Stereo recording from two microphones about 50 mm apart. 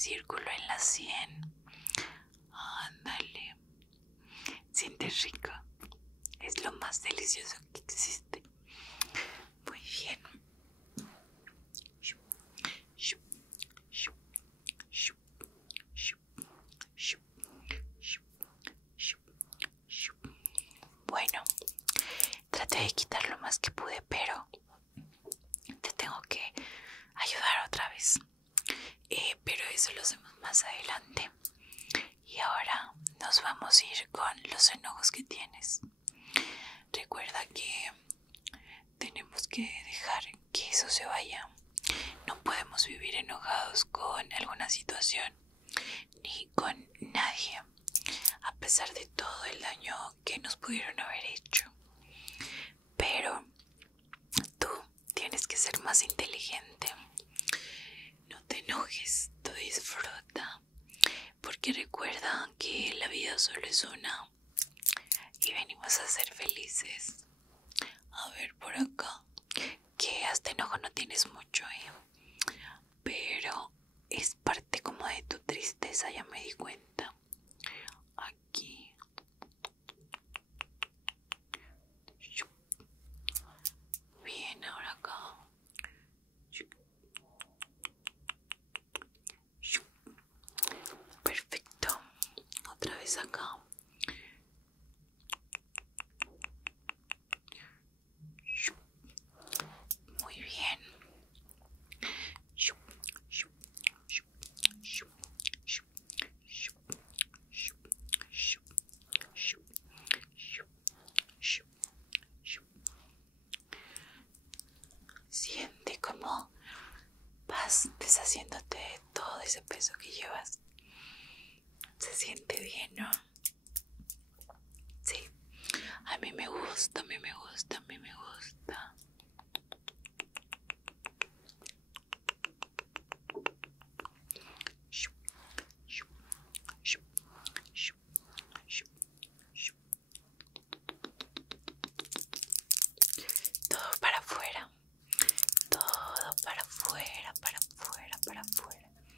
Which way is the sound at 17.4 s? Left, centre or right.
Centre.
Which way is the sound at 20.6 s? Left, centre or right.
Centre.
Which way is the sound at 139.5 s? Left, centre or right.
Left.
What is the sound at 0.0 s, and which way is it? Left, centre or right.
Speech, centre.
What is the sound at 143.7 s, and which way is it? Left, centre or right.
Whispering, centre.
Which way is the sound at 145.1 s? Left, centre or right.
Centre.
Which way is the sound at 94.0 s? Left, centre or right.
Left.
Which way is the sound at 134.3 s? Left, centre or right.
Centre.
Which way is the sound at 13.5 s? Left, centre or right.
Left.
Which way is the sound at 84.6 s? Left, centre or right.
Centre.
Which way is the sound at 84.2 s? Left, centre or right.
Centre.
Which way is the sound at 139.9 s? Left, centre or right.
Left.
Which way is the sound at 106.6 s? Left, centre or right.
Left.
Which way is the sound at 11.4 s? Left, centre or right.
Right.